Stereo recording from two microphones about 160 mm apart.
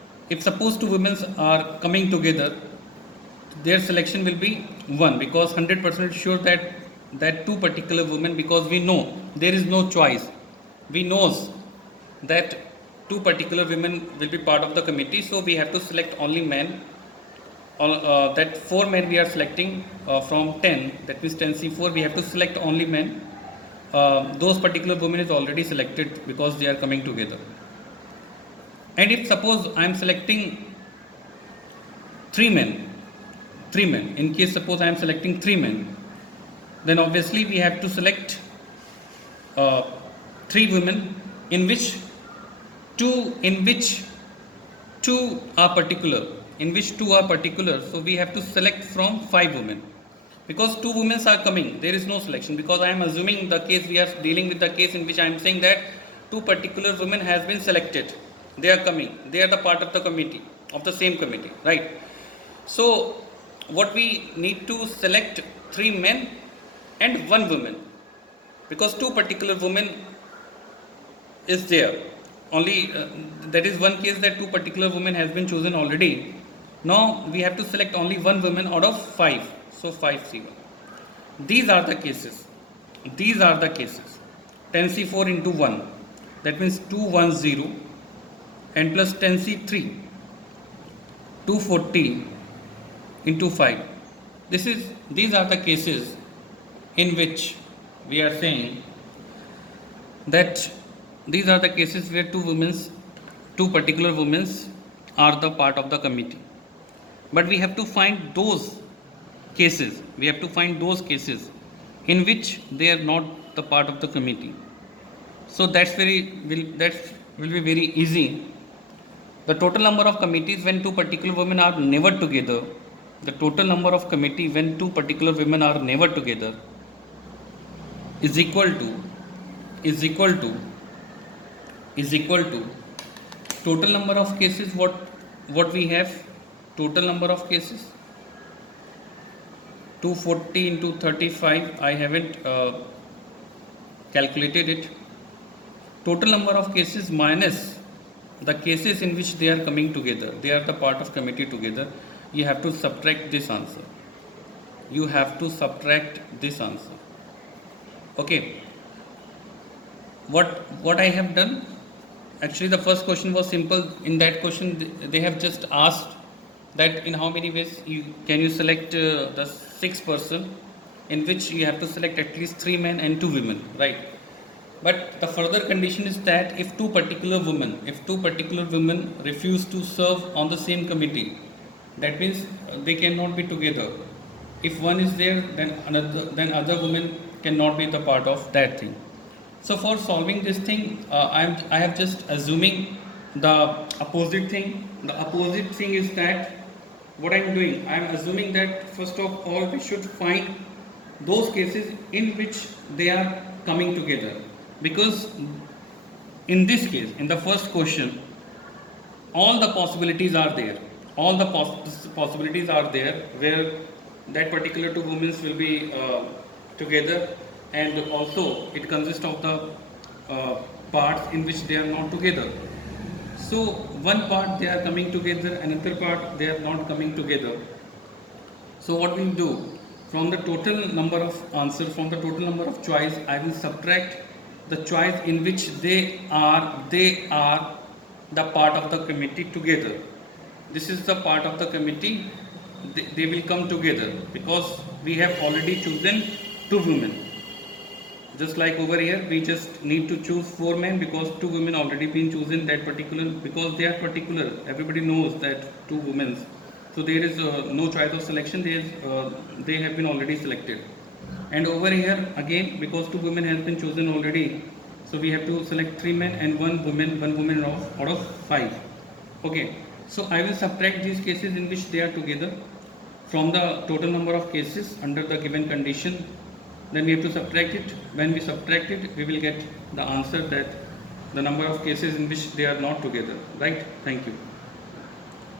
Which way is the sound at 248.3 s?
60° left (ahead or behind).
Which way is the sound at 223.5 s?
65° left (ahead or behind).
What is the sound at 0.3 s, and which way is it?
A man's voice, 60° left (ahead or behind).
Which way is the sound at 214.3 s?
65° left (ahead or behind).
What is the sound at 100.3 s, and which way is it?
A man's voice, 65° left (ahead or behind).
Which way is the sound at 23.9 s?
60° left (ahead or behind).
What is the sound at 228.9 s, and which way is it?
A man's voice, 65° left (ahead or behind).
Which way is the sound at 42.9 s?
50° left (ahead or behind).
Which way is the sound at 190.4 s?
50° left (ahead or behind).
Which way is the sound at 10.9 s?
50° left (ahead or behind).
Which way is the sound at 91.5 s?
65° left (ahead or behind).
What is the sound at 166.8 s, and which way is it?
A man's voice, 45° left (ahead or behind).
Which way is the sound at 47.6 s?
65° left (ahead or behind).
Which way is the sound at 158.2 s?
55° left (ahead or behind).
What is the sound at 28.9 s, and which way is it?
A man's voice, 55° left (ahead or behind).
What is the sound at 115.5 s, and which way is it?
A man's voice, 75° left (ahead or behind).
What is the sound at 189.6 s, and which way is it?
A man's voice, 50° left (ahead or behind).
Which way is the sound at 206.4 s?
60° left (ahead or behind).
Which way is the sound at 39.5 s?
60° left (ahead or behind).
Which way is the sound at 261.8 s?
60° left (ahead or behind).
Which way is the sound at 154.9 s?
60° left (ahead or behind).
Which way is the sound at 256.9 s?
65° left (ahead or behind).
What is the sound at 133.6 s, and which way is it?
A man's voice, 55° left (ahead or behind).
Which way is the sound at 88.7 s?
60° left (ahead or behind).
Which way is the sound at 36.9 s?
60° left (ahead or behind).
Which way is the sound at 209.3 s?
60° left (ahead or behind).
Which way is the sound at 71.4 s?
60° left (ahead or behind).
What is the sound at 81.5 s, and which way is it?
A man's voice, 55° left (ahead or behind).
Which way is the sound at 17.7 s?
60° left (ahead or behind).